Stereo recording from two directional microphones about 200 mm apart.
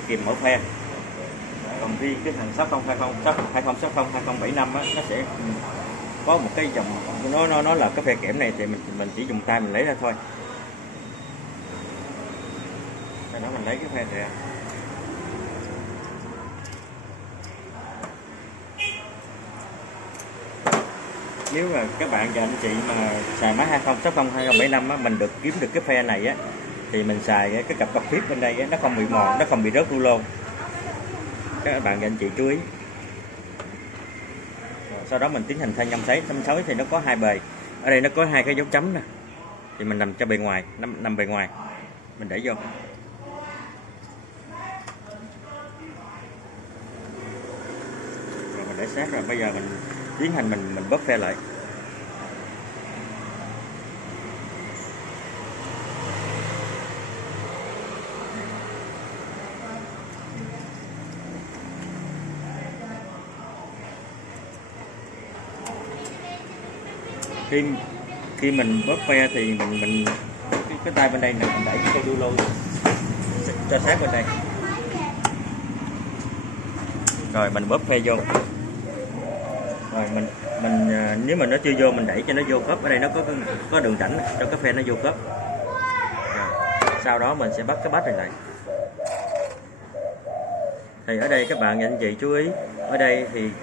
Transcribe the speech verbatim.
kìm mở khoen. Còn riêng cái thằng sáu không hai không hai không sáu không hai không bảy năm á, nó sẽ có một cái dòng nó nó nó là cái phe kẽm này thì mình mình chỉ dùng tay mình lấy ra thôi. Sau đó mình lấy cái phe này ra. Nếu mà các bạn và anh chị mà xài máy hai không sáu không hai không bảy năm á, mình được kiếm được cái phe này á thì mình xài cái cặp bọc tiếp bên đây á, nó không bị mòn, nó không bị rớt rulo. Các bạn và anh chị chú ý. Sau đó mình tiến hành thay nhâm sấy. Nhâm sấy thì nó có hai bề. Ở đây nó có hai cái dấu chấm nè. Thì mình nằm cho bề ngoài, nằm, nằm bề ngoài. Mình để vô. Rồi mình để sát rồi. Bây giờ mình tiến hành mình mình bóp phe lại. Khi khi mình bóp phe thì mình mình cái, cái tay bên đây mình đẩy cái cây rulo cho sát bên đây. Rồi mình bóp phe vô. Rồi mình mình nếu mà nó chưa vô mình đẩy cho nó vô khớp. Ở đây nó có có đường rãnh cho cái phe nó vô khớp. Rồi, sau đó mình sẽ bắt cái bát này lại. Thì ở đây các bạn anh chị chú ý, ở đây thì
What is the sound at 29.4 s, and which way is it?
Speech, 50° left (ahead or behind).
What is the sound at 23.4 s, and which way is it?
A man's voice, 50° left (ahead or behind).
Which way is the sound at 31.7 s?
50° left (ahead or behind).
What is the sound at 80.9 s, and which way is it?
A man's voice, 50° left (ahead or behind).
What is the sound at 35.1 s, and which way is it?
A man's voice, 55° left (ahead or behind).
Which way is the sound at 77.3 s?
20° left (ahead or behind).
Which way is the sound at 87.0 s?
50° left (ahead or behind).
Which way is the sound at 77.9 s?
40° left (ahead or behind).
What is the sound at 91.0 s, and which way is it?
A man's voice, 60° left (ahead or behind).